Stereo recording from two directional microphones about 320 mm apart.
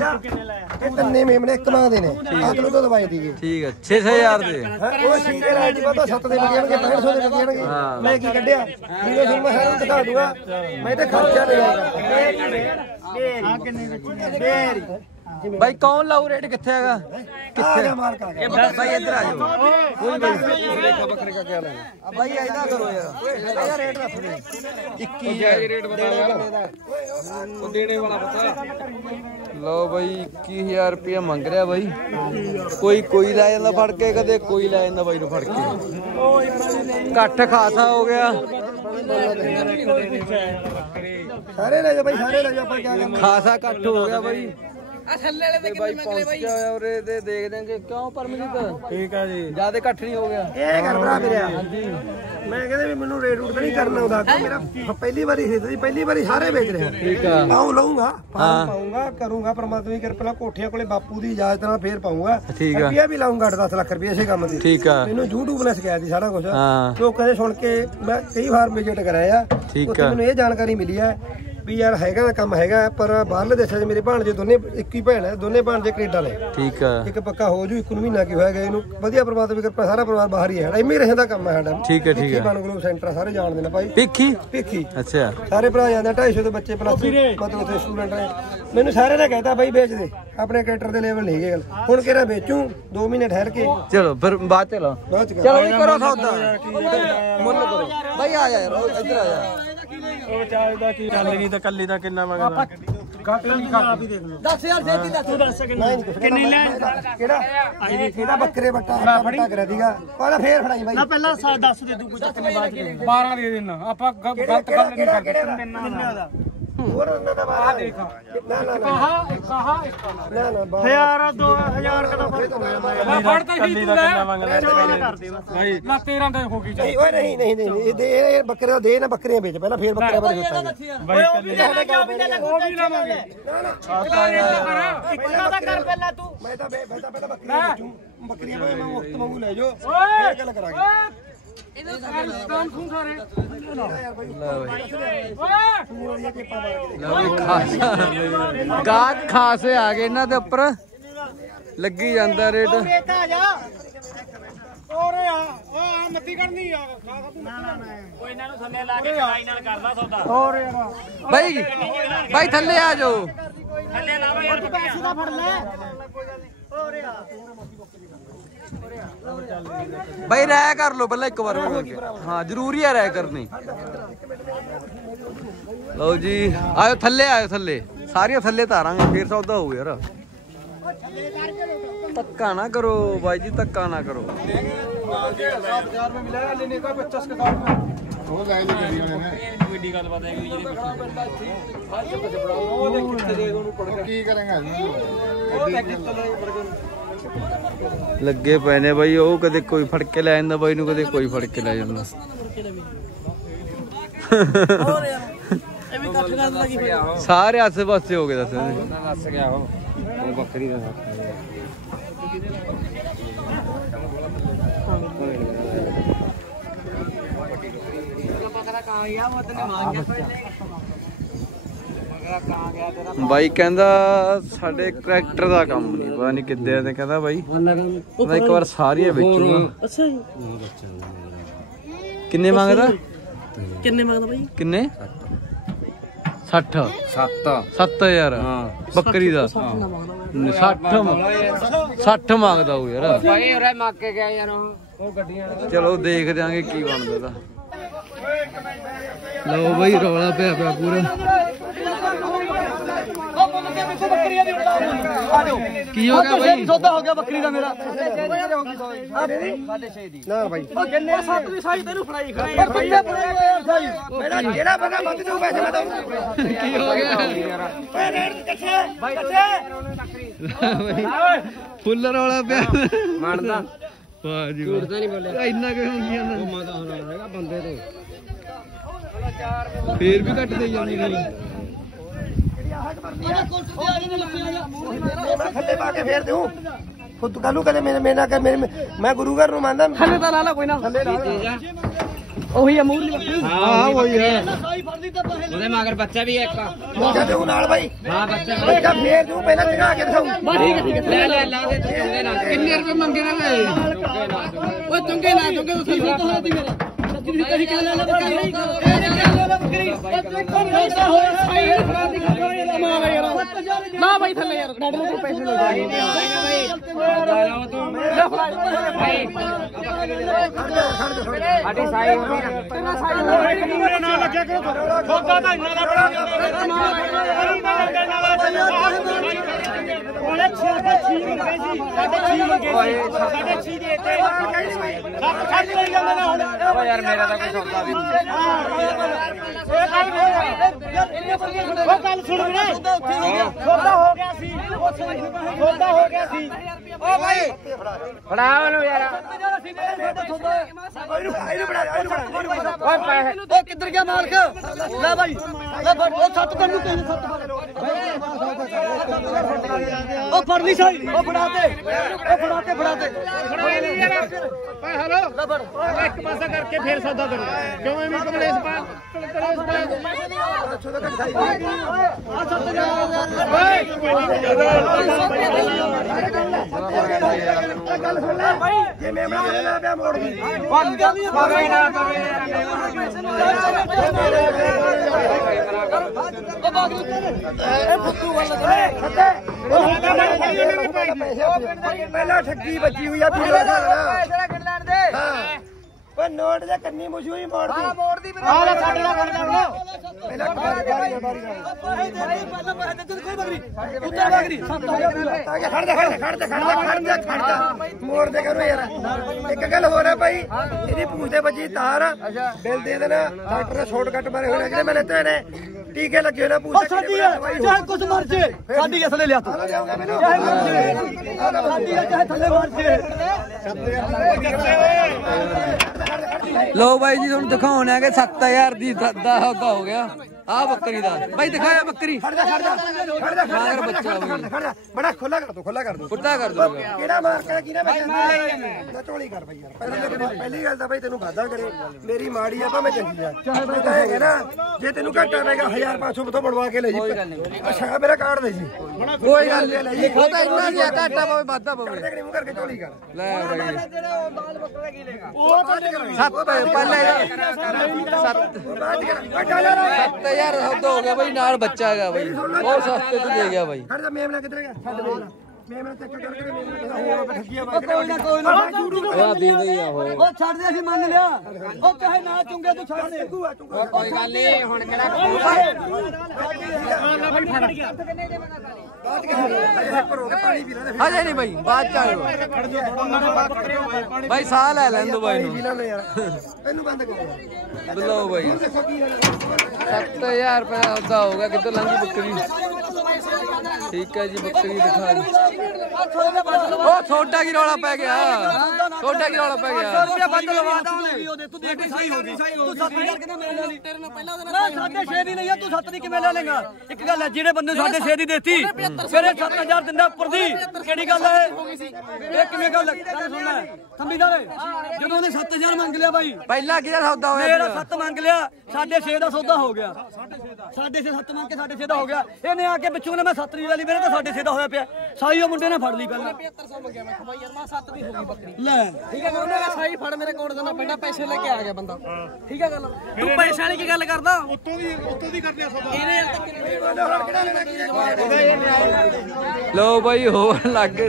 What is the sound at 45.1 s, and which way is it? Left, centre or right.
A man's voice, right.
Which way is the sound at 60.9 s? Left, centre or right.
Centre.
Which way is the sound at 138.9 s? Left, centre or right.
Right.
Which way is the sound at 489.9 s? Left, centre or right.
Centre.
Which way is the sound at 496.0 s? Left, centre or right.
Centre.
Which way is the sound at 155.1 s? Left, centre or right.
Centre.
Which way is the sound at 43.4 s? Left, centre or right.
Right.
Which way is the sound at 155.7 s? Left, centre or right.
Right.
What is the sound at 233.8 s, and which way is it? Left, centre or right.
Speech, left.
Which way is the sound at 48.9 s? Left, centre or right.
Centre.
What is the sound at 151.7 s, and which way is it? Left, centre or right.
Speech, centre.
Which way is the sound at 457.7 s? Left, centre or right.
Centre.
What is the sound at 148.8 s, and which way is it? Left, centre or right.
Speech, centre.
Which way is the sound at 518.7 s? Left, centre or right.
Centre.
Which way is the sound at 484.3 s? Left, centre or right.
Centre.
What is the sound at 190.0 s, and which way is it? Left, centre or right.
Speech, centre.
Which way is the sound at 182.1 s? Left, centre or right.
Centre.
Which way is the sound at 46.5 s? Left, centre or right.
Centre.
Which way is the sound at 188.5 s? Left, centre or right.
Right.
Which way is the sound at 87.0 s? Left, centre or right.
Centre.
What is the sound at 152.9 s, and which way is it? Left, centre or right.
A man's voice, right.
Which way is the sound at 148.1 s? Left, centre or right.
Right.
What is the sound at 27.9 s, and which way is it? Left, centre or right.
A man's voice, centre.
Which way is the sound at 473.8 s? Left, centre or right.
Centre.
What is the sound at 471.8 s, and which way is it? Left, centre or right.
Speech, centre.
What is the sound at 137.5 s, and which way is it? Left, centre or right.
Speech, centre.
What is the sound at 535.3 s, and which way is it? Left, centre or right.
A man's voice, right.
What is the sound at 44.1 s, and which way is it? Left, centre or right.
Speech, centre.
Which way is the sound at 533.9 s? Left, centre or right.
Centre.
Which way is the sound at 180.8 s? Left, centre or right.
Centre.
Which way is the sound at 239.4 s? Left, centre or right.
Left.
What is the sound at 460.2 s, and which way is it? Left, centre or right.
A man's voice, centre.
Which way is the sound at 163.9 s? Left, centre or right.
Right.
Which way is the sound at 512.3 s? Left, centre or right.
Centre.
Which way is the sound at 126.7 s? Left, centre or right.
Centre.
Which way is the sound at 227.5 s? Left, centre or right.
Left.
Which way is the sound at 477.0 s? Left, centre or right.
Centre.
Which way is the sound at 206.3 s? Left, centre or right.
Centre.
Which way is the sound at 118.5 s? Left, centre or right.
Centre.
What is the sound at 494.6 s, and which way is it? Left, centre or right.
A man's voice, right.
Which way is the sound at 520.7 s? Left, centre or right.
Left.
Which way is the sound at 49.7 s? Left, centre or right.
Centre.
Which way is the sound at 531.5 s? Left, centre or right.
Centre.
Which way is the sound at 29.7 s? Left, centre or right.
Centre.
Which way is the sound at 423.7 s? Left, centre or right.
Centre.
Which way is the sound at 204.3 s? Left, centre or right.
Centre.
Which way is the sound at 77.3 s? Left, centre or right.
Centre.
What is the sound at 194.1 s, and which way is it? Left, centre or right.
Speech, right.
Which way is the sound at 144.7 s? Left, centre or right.
Centre.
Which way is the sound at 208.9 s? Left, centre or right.
Right.